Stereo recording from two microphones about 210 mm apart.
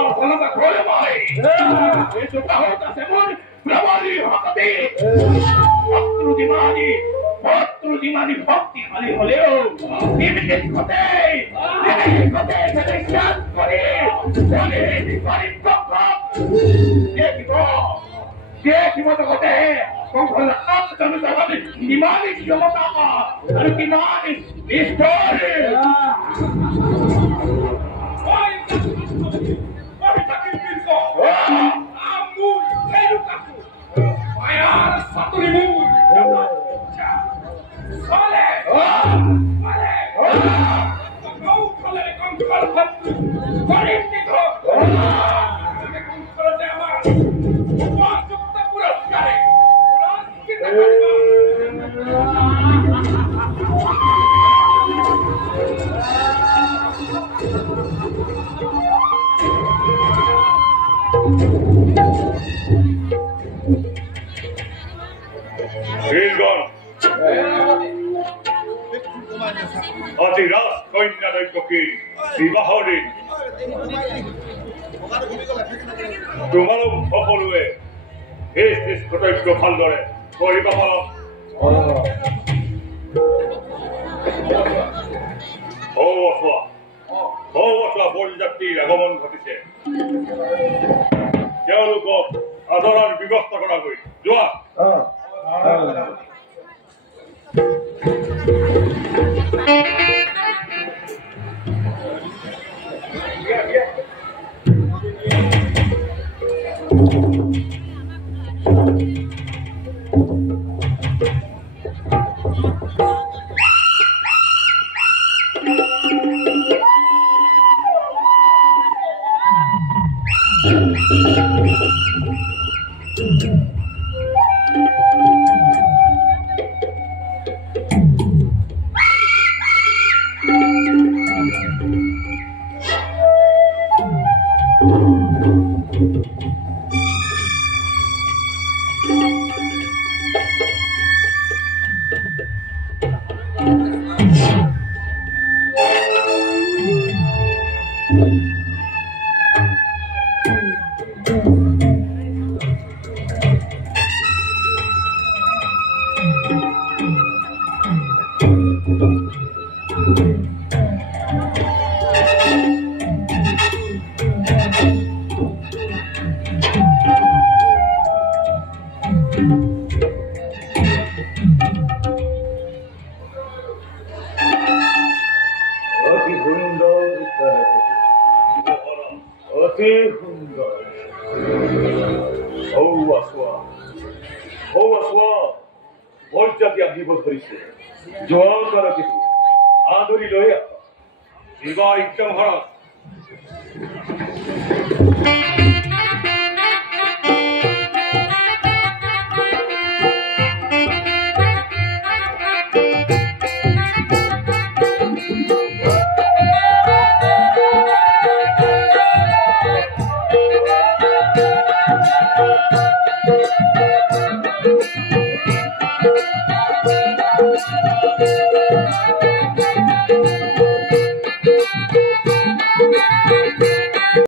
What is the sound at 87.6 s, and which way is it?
A man's voice, 40° left (ahead or behind).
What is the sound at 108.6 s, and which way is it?
Music, 40° left (ahead or behind).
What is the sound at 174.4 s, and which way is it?
Music, 45° left (ahead or behind).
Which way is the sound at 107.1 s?
35° left (ahead or behind).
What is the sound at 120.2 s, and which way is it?
Music, 40° left (ahead or behind).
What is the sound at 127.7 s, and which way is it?
Music, 40° left (ahead or behind).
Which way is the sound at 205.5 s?
50° left (ahead or behind).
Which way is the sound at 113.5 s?
35° left (ahead or behind).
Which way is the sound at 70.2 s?
45° left (ahead or behind).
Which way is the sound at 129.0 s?
40° left (ahead or behind).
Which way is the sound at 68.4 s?
40° left (ahead or behind).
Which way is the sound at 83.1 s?
45° left (ahead or behind).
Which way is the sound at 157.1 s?
35° left (ahead or behind).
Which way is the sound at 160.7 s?
35° left (ahead or behind).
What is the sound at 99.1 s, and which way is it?
Music, 40° left (ahead or behind).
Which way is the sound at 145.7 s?
40° left (ahead or behind).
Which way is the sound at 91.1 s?
40° left (ahead or behind).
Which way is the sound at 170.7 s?
45° left (ahead or behind).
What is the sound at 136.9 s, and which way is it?
Music, 40° left (ahead or behind).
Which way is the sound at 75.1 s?
35° left (ahead or behind).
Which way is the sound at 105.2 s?
40° left (ahead or behind).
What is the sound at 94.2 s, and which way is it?
A man's voice, 40° left (ahead or behind).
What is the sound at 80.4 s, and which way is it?
A man's voice, 45° left (ahead or behind).